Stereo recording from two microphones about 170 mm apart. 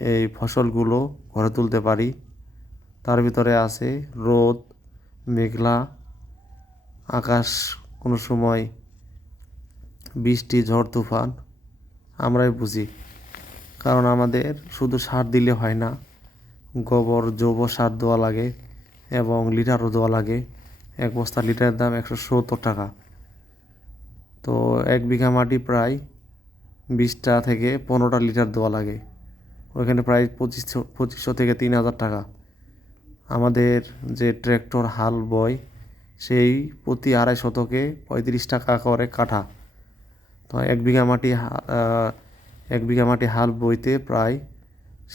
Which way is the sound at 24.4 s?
20° left (ahead or behind).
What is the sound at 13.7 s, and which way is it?
Speech, 20° left (ahead or behind).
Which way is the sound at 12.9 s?
50° left (ahead or behind).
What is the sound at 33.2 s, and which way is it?
Speech, 20° left (ahead or behind).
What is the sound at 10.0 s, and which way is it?
Speech, 20° left (ahead or behind).